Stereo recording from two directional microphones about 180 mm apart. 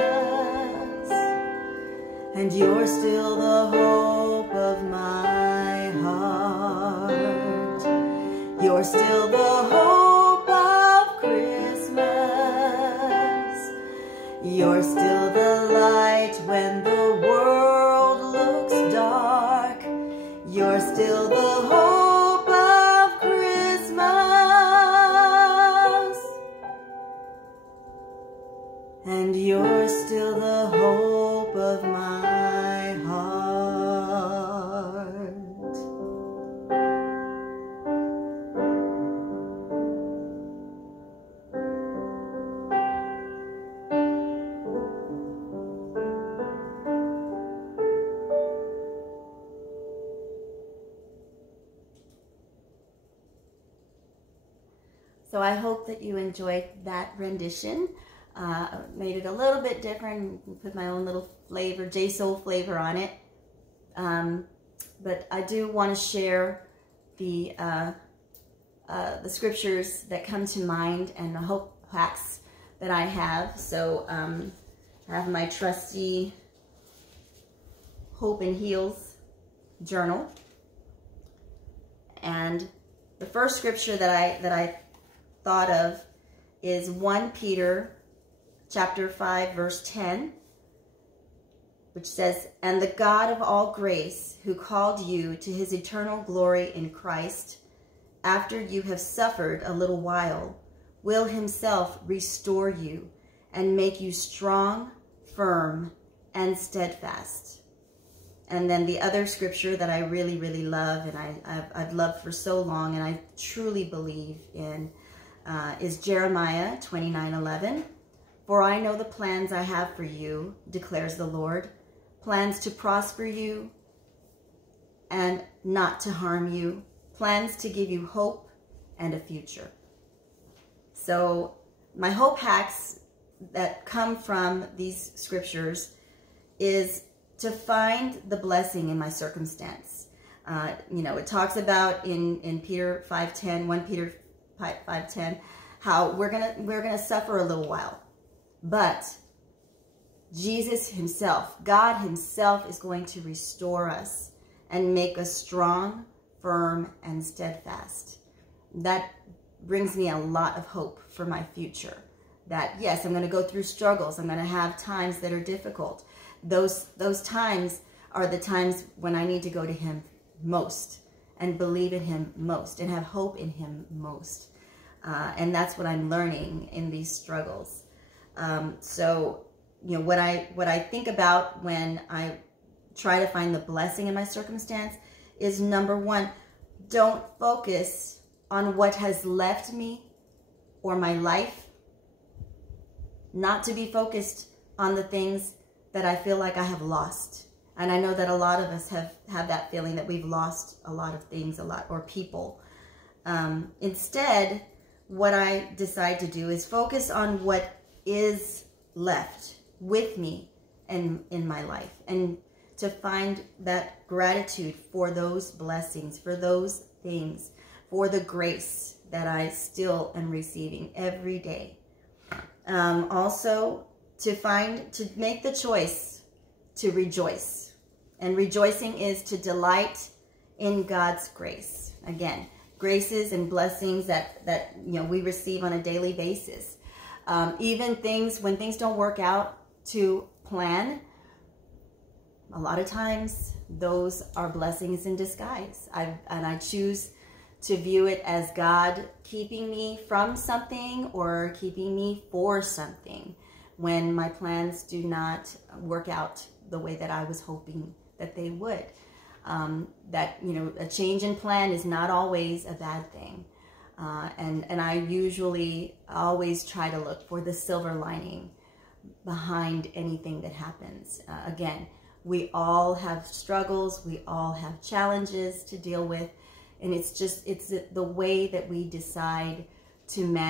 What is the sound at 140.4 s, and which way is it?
Speech, 15° right (ahead or behind).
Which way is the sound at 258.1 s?
15° right (ahead or behind).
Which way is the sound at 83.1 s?
20° right (ahead or behind).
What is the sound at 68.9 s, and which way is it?
A woman's voice, 15° right (ahead or behind).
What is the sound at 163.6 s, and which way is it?
A woman's voice, 15° right (ahead or behind).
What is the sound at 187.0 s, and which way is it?
A woman's voice, 15° right (ahead or behind).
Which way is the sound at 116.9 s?
15° right (ahead or behind).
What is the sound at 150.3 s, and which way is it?
Speech, 15° right (ahead or behind).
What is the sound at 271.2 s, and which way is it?
Speech, 15° right (ahead or behind).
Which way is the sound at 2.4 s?
15° right (ahead or behind).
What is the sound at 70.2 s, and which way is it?
Speech, 15° right (ahead or behind).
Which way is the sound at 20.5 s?
15° right (ahead or behind).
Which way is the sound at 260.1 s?
15° right (ahead or behind).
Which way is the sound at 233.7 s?
15° right (ahead or behind).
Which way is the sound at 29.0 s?
15° right (ahead or behind).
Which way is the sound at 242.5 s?
15° right (ahead or behind).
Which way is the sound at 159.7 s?
15° right (ahead or behind).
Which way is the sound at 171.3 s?
15° right (ahead or behind).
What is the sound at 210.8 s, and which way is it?
A woman's voice, 15° right (ahead or behind).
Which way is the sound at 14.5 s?
15° right (ahead or behind).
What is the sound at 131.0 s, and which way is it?
A woman's voice, 15° right (ahead or behind).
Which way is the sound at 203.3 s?
15° right (ahead or behind).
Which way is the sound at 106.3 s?
15° right (ahead or behind).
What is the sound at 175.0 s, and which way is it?
A woman's voice, 15° right (ahead or behind).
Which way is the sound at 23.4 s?
15° right (ahead or behind).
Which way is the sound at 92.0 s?
15° right (ahead or behind).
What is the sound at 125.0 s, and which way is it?
A woman's voice, 15° right (ahead or behind).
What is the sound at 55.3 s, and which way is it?
A woman's voice, 10° right (ahead or behind).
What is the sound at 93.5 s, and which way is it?
Speech, 15° right (ahead or behind).